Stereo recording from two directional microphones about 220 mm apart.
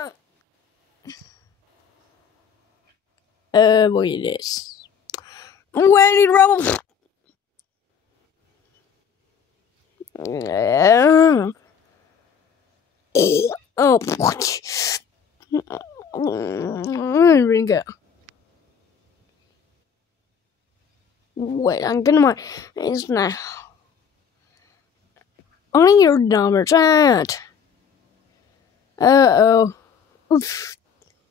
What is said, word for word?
Uh, look at this. Wendy Rebel. Yeah. Oh, what? Where did go? Wait, I'm gonna my it's now. Only your number chat. Uh oh. Oof.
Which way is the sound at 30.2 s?
15° left (ahead or behind).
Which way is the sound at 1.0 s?
15° left (ahead or behind).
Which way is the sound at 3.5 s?
20° left (ahead or behind).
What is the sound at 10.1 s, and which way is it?
Speech, 15° left (ahead or behind).